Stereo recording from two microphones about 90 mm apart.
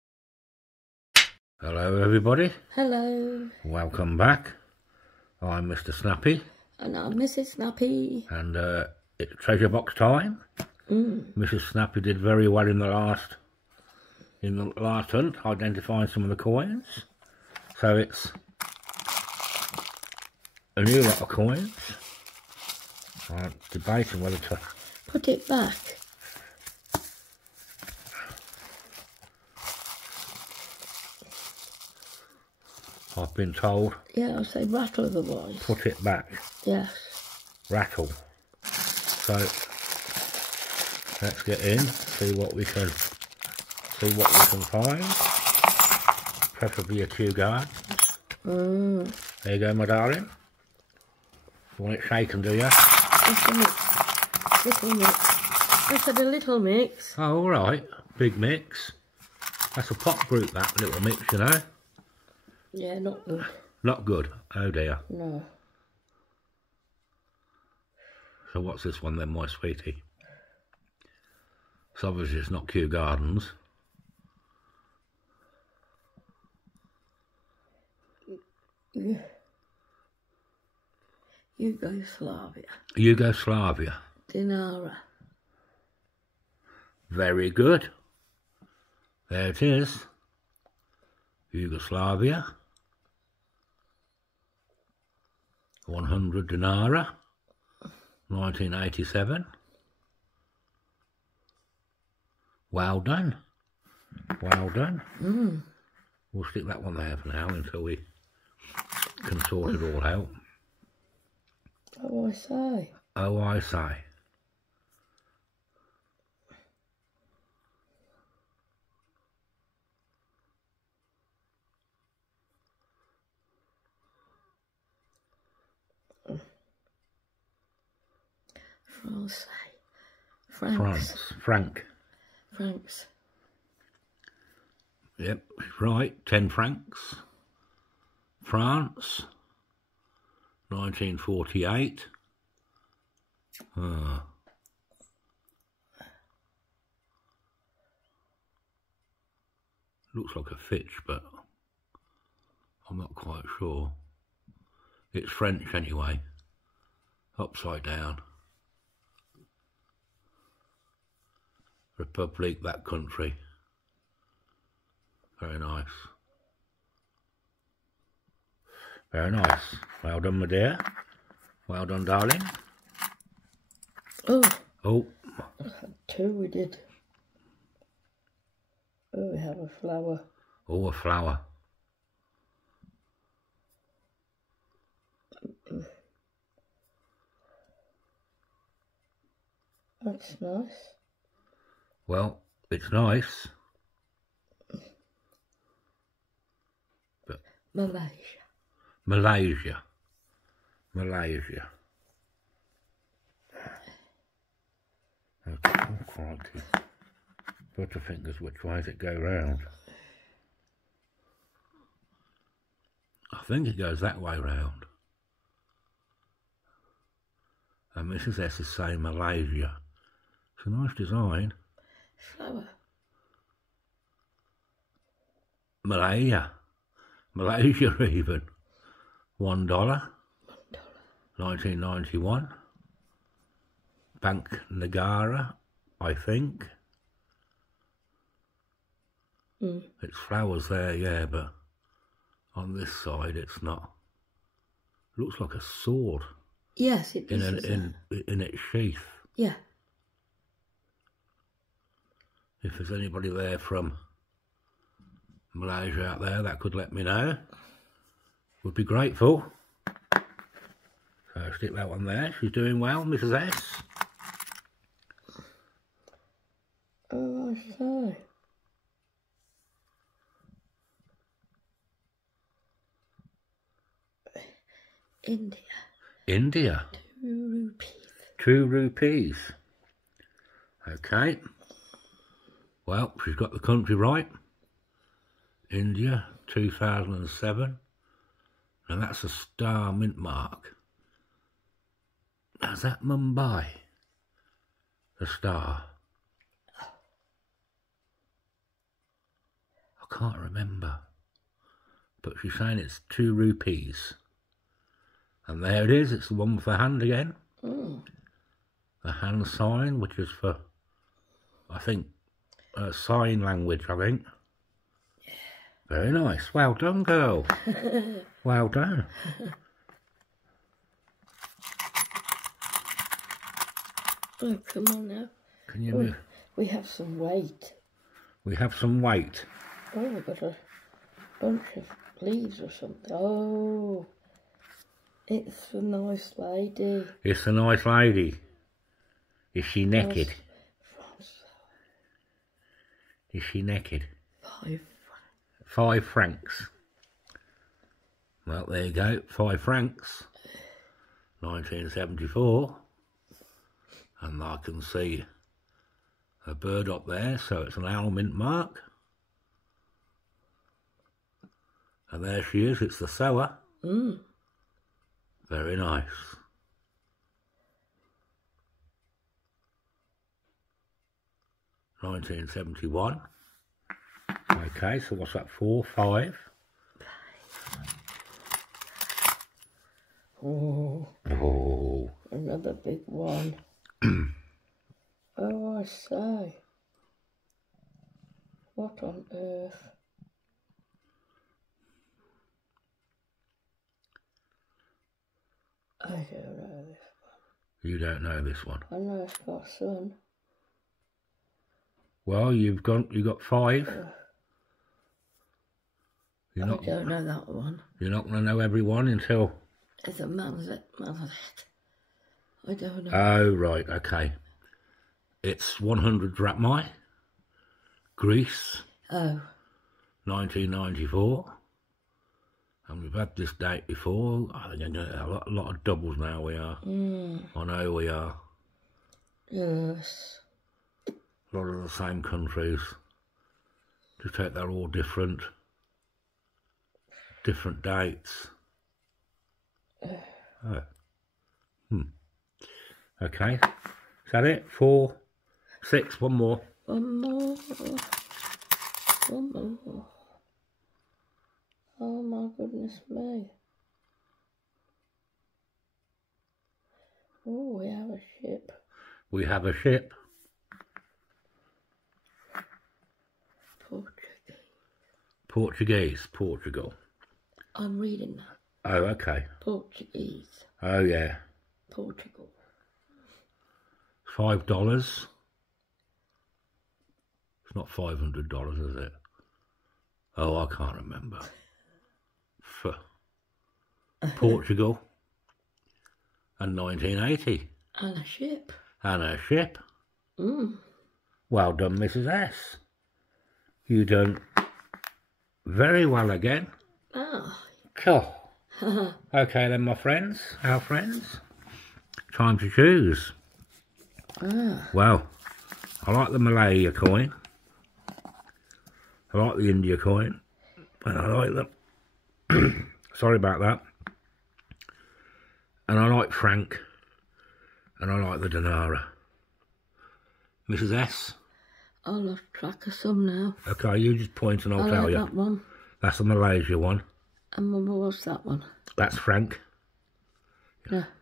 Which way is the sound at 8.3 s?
15° left (ahead or behind).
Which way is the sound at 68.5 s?
5° left (ahead or behind).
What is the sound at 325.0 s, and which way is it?
Speech, 20° right (ahead or behind).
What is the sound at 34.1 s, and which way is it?
Speech, 50° right (ahead or behind).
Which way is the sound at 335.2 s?
45° right (ahead or behind).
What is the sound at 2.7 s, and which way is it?
Speech, 50° right (ahead or behind).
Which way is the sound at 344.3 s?
45° right (ahead or behind).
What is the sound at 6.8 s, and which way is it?
Speech, 55° right (ahead or behind).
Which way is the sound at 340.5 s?
45° right (ahead or behind).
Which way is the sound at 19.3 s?
20° left (ahead or behind).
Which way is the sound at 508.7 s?
30° left (ahead or behind).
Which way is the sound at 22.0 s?
5° left (ahead or behind).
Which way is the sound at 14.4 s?
15° left (ahead or behind).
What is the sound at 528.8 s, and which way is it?
Speech, 15° left (ahead or behind).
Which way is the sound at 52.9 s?
5° right (ahead or behind).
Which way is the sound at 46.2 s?
20° left (ahead or behind).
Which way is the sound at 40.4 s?
20° right (ahead or behind).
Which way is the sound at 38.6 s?
35° right (ahead or behind).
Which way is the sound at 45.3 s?
10° left (ahead or behind).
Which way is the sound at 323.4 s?
5° left (ahead or behind).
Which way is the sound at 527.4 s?
60° right (ahead or behind).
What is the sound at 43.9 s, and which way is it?
Speech, 20° left (ahead or behind).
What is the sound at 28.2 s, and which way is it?
Dog, 15° left (ahead or behind).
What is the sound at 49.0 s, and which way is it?
Speech, 10° left (ahead or behind).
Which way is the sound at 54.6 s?
Centre (ahead or behind).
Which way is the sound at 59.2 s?
5° left (ahead or behind).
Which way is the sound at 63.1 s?
10° left (ahead or behind).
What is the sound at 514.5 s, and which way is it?
Clicking, 15° left (ahead or behind).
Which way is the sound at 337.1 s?
20° left (ahead or behind).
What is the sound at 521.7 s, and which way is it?
Speech, 40° right (ahead or behind).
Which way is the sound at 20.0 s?
30° left (ahead or behind).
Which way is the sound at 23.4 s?
10° left (ahead or behind).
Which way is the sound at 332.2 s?
45° right (ahead or behind).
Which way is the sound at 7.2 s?
40° right (ahead or behind).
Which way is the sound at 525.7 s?
20° left (ahead or behind).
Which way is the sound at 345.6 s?
10° left (ahead or behind).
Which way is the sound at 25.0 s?
50° right (ahead or behind).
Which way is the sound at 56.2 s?
45° right (ahead or behind).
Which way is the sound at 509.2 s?
30° left (ahead or behind).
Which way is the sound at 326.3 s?
45° right (ahead or behind).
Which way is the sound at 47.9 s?
20° left (ahead or behind).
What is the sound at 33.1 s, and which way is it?
Speech, 15° left (ahead or behind).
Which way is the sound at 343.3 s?
15° left (ahead or behind).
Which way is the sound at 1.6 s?
20° left (ahead or behind).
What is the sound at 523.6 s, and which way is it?
Speech, 15° left (ahead or behind).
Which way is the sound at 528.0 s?
60° right (ahead or behind).